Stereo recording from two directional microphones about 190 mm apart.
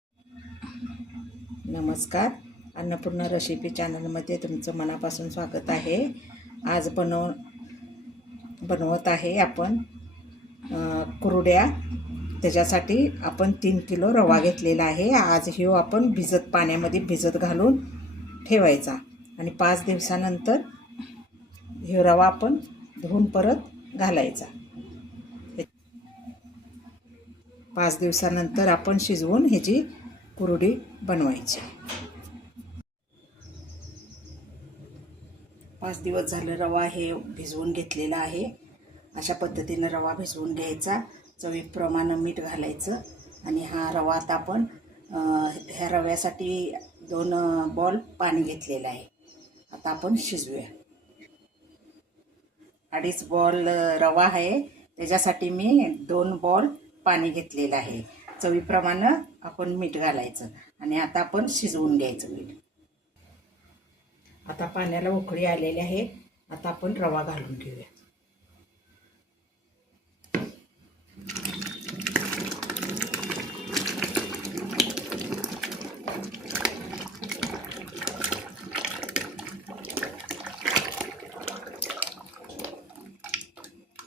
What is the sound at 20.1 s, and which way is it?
Speech, 40° left (ahead or behind).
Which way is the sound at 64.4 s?
50° left (ahead or behind).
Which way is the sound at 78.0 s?
5° right (ahead or behind).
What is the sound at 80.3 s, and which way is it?
Water, centre (ahead or behind).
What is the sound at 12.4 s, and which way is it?
Speech, 40° left (ahead or behind).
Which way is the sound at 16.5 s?
40° left (ahead or behind).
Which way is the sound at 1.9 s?
40° left (ahead or behind).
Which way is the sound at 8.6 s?
40° left (ahead or behind).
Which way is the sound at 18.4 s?
40° left (ahead or behind).